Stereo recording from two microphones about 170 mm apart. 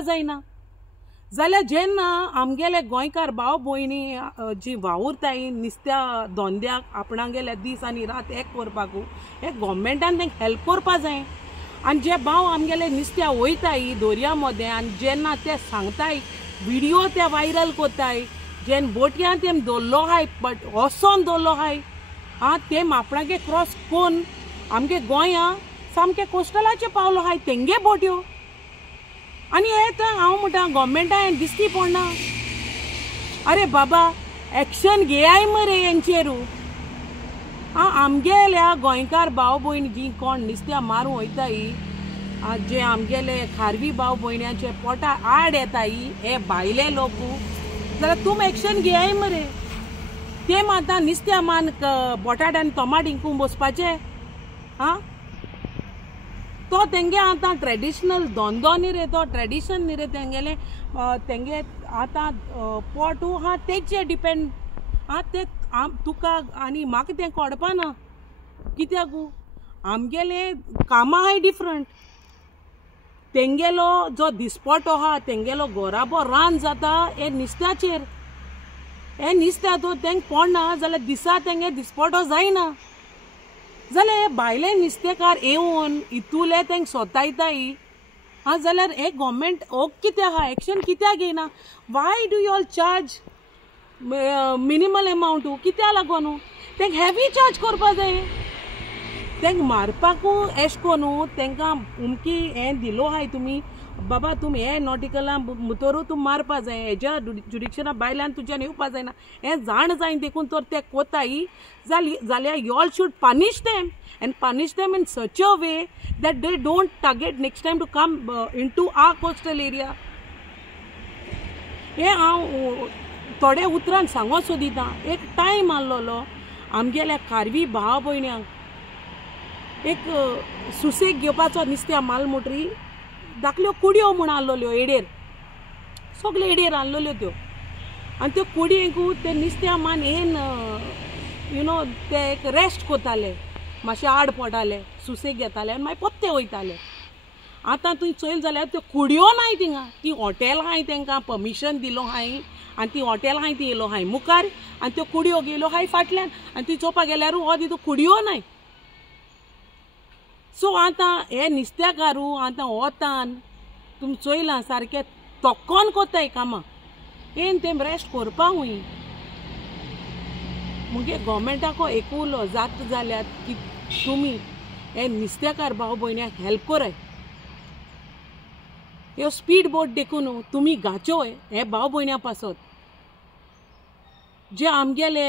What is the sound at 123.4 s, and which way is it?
Speech, 30° right (ahead or behind).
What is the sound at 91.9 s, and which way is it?
Speech, 25° right (ahead or behind).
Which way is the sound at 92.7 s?
25° right (ahead or behind).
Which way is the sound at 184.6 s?
30° right (ahead or behind).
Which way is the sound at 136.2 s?
25° right (ahead or behind).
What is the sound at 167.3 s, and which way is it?
Speech, 25° right (ahead or behind).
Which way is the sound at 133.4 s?
25° right (ahead or behind).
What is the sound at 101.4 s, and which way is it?
A woman's voice, 35° right (ahead or behind).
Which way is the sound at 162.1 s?
25° right (ahead or behind).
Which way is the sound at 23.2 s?
5° right (ahead or behind).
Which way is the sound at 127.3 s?
30° right (ahead or behind).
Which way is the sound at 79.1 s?
25° right (ahead or behind).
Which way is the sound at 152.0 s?
15° right (ahead or behind).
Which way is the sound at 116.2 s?
35° right (ahead or behind).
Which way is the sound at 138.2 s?
25° right (ahead or behind).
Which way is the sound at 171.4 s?
30° right (ahead or behind).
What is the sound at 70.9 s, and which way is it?
Speech, 20° right (ahead or behind).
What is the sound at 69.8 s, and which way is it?
A woman's voice, 40° right (ahead or behind).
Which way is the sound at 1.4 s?
10° right (ahead or behind).